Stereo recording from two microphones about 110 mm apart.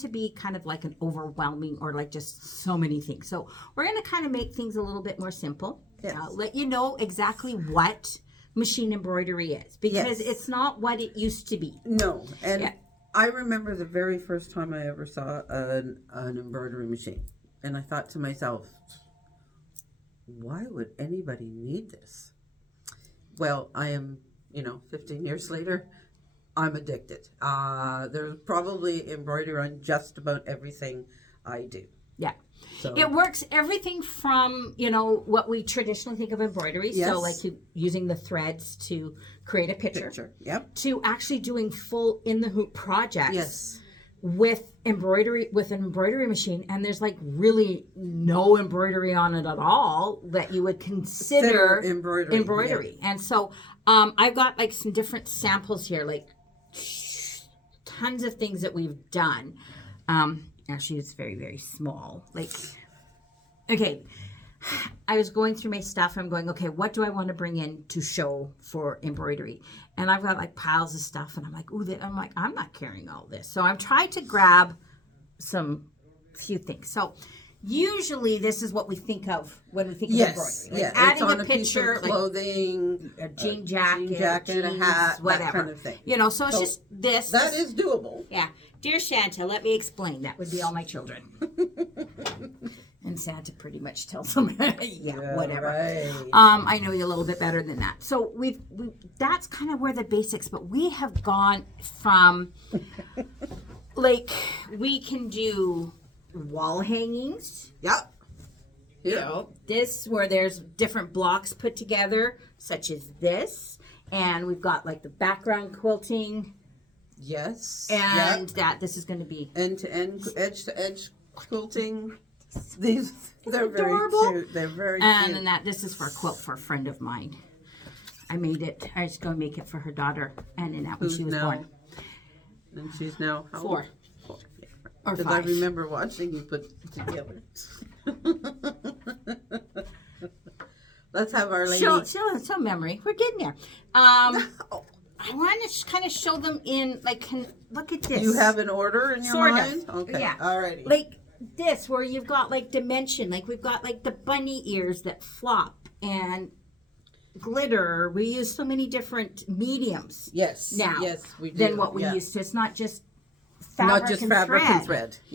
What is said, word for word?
to be kind of like an overwhelming or like just so many things. So we're going to kind of make things a little bit more simple. Yes. Uh, let you know exactly what machine embroidery is, because yes. it's not what it used to be. No. And yeah. I remember the very first time I ever saw an, an embroidery machine, and I thought to myself, why would anybody need this? Well, I am, you know, fifteen years later, I'm addicted. Uh, there's probably embroidery on just about everything I do. Yeah. So. It works everything from, you know, what we traditionally think of embroidery. Yes. So like you, using the threads to create a picture. Picture. Yep. To actually doing full in the hoop projects. Yes. With embroidery, with an embroidery machine. And there's like really no embroidery on it at all that you would consider, consider embroidery. embroidery. Yeah. And so um, I've got like some different samples here, like tons of things that we've done. Um, actually, it's very, very small. Like, okay, I was going through my stuff. I'm going, okay, what do I want to bring in to show for embroidery? And I've got like piles of stuff, and I'm like, ooh, I'm like, I'm not carrying all this. So I'm trying to grab some few things. So usually this is what we think of when we think yes, of embroidery. Like yeah, adding it's on a, a picture, piece of clothing, like a jean jacket, jean jacket jeans, a hat, whatever. That kind of thing. You know, so it's so just this. That this, is doable. Yeah. Dear Santa, let me explain. That would be all my children. And Santa pretty much tells them, yeah, yeah, whatever. Right. Um, I know you a little bit better than that. So we've, we, that's kind of where the basics, but we have gone from, like, we can do wall hangings. Yep. You know, this where there's different blocks put together, such as this. And we've got, like, the background quilting. Yes. And yep. that this is going to be end-to-end, edge-to-edge quilting. These they're adorable. Very cute. They're very and cute. And that this is for a quilt for a friend of mine. I made it. I was going to make it for her daughter, and in that when she was now, born. And she's now how four. Four. Yeah. Or five. I remember watching you put it together. Let's have our lady. Show, show some memory. We're getting there. Um, I want to kind of show them in like. Can, look at this. You have an order in your sort mind? Of. Okay. Yeah. Alrighty. Like. This where you've got like dimension, like we've got like the bunny ears that flop and glitter. We use so many different mediums. Yes. Now, yes, we do. Than what we yeah. used to. It's not just fabric not just and fabric thread. and thread.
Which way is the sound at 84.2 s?
25° right (ahead or behind).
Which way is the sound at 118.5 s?
35° left (ahead or behind).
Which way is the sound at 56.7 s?
40° left (ahead or behind).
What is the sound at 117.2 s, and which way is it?
Speech, 35° right (ahead or behind).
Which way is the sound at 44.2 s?
35° left (ahead or behind).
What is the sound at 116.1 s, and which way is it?
Speech, 30° left (ahead or behind).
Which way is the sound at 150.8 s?
20° left (ahead or behind).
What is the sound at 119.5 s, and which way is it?
Speech, 35° right (ahead or behind).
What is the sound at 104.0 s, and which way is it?
A woman's voice, 40° left (ahead or behind).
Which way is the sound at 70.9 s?
30° left (ahead or behind).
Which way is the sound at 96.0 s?
35° left (ahead or behind).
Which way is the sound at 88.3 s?
60° left (ahead or behind).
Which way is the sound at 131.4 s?
30° left (ahead or behind).